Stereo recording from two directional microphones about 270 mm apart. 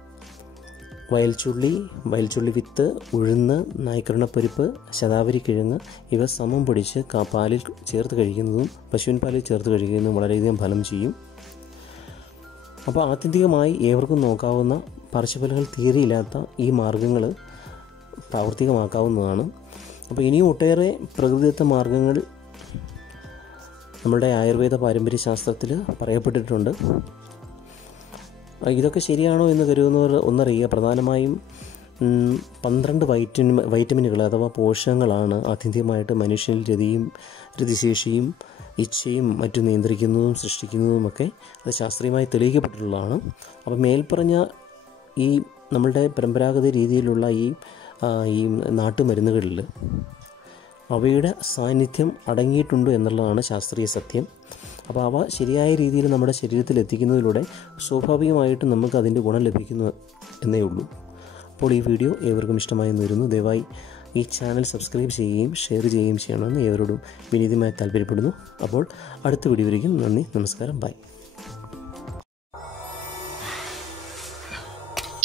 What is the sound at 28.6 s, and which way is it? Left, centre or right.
Speech, left.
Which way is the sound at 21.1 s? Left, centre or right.
Left.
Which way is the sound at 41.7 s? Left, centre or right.
Left.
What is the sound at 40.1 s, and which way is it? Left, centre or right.
Speech, left.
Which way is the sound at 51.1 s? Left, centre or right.
Left.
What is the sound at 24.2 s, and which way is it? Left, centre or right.
Speech, centre.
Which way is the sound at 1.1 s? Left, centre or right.
Centre.